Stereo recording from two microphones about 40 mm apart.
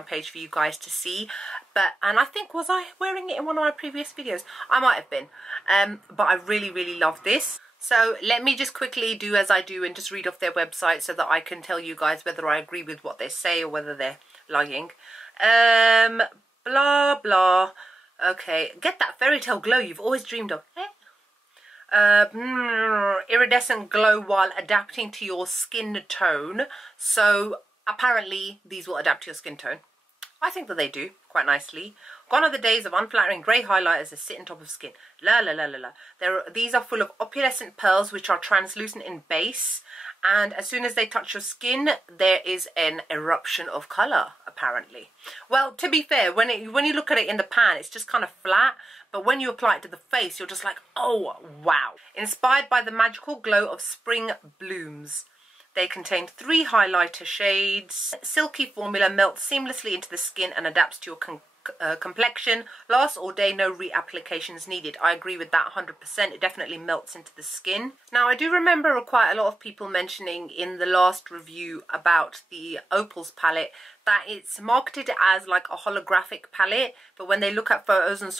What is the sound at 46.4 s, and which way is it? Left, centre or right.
Speech, centre.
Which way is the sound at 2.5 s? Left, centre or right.
Centre.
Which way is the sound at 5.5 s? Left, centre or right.
Centre.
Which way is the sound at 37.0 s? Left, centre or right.
Right.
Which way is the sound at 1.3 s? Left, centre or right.
Centre.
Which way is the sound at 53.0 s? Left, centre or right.
Centre.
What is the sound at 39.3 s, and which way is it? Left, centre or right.
Speech, centre.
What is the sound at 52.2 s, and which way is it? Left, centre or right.
Speech, centre.